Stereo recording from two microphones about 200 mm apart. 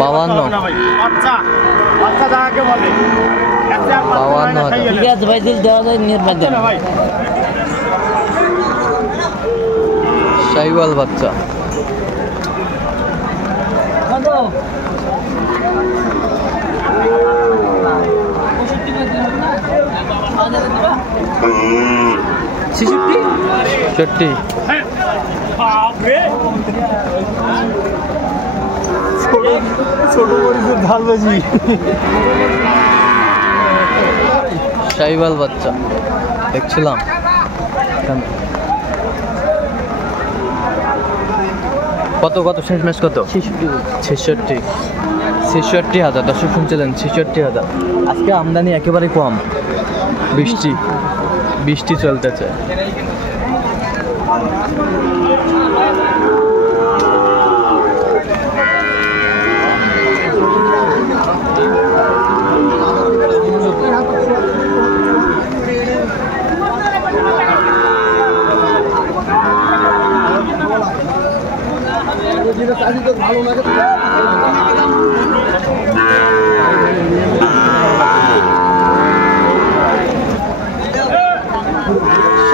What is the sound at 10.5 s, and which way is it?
Speech, centre (ahead or behind).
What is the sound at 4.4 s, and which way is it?
A man's voice, 15° right (ahead or behind).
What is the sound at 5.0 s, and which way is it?
Speech, 40° left (ahead or behind).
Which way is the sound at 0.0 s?
Centre (ahead or behind).